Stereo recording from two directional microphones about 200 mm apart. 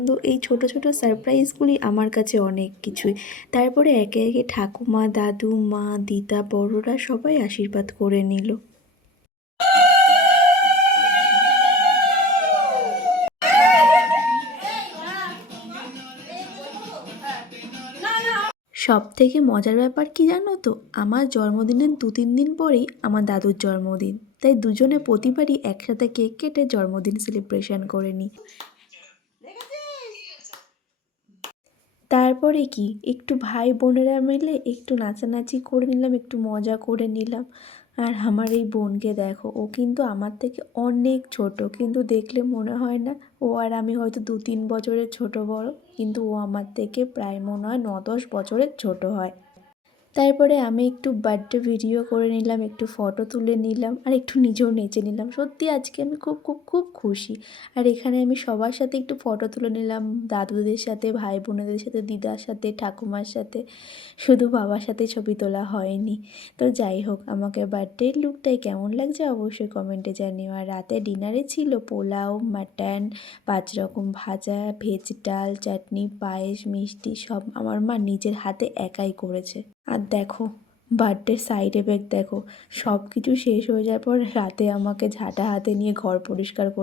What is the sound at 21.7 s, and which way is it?
Speech, 45° left (ahead or behind).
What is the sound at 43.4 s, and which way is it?
A woman's voice, 25° left (ahead or behind).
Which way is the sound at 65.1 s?
25° left (ahead or behind).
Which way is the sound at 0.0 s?
40° left (ahead or behind).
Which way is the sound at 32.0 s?
30° left (ahead or behind).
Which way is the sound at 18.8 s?
45° left (ahead or behind).